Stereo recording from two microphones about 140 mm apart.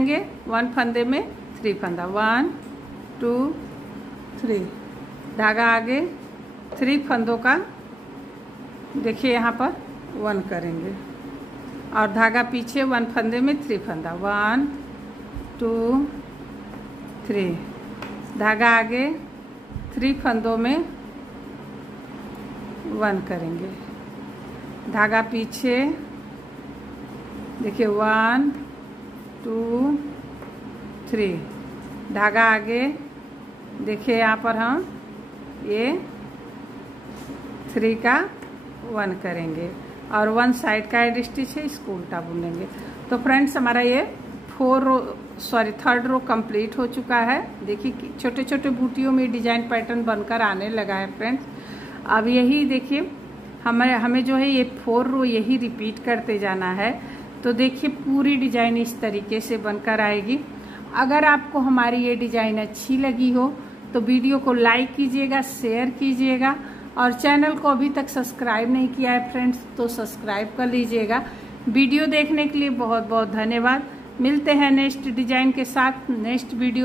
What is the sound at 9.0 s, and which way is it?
A woman's voice, 5° right (ahead or behind).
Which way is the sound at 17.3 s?
10° right (ahead or behind).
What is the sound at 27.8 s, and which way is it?
A woman's voice, 10° right (ahead or behind).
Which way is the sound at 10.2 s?
20° right (ahead or behind).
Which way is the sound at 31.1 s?
10° right (ahead or behind).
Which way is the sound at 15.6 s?
10° right (ahead or behind).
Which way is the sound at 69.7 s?
Centre (ahead or behind).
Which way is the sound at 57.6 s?
10° right (ahead or behind).